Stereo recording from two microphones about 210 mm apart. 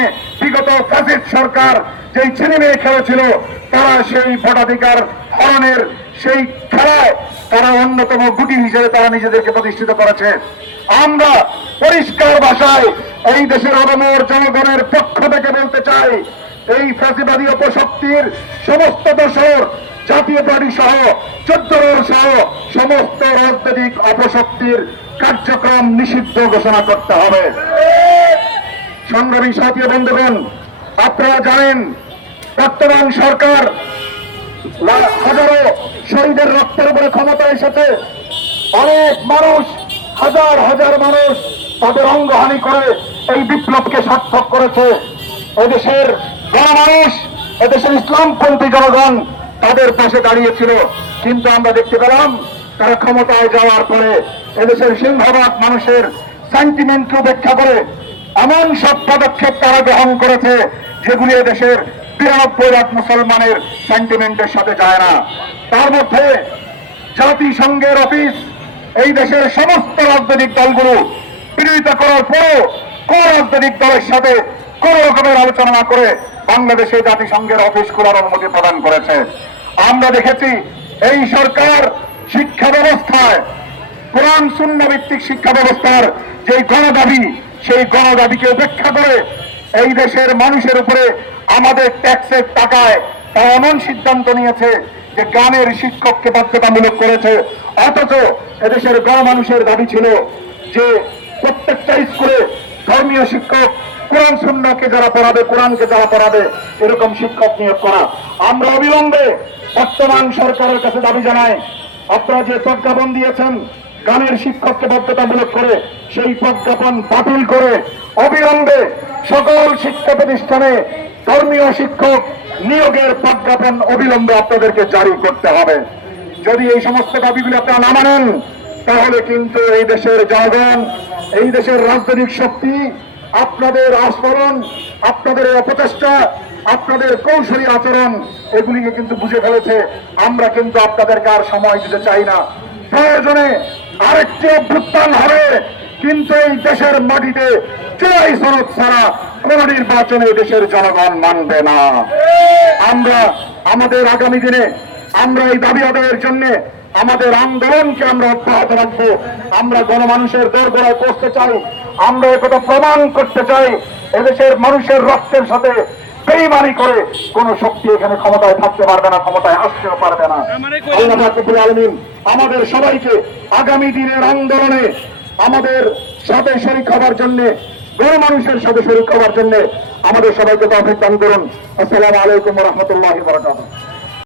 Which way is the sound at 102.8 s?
55° right (ahead or behind).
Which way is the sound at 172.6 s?
40° right (ahead or behind).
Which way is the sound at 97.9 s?
60° right (ahead or behind).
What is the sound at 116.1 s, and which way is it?
A man's voice, 35° right (ahead or behind).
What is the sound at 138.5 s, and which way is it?
A man's voice, 55° right (ahead or behind).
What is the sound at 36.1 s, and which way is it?
A man's voice, 50° right (ahead or behind).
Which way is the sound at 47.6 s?
30° left (ahead or behind).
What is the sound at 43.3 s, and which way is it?
Speech, 5° right (ahead or behind).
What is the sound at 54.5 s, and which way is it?
A man's voice, 55° right (ahead or behind).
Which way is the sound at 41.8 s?
25° right (ahead or behind).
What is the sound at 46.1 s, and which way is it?
Music, 40° left (ahead or behind).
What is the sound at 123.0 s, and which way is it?
A man's voice, 50° right (ahead or behind).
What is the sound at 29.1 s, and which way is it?
Speech, 65° right (ahead or behind).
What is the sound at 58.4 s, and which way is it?
A man's voice, 45° right (ahead or behind).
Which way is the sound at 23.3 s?
55° right (ahead or behind).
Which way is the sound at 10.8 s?
40° right (ahead or behind).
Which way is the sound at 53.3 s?
40° right (ahead or behind).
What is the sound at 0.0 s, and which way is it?
A man's voice, 55° right (ahead or behind).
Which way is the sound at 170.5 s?
50° left (ahead or behind).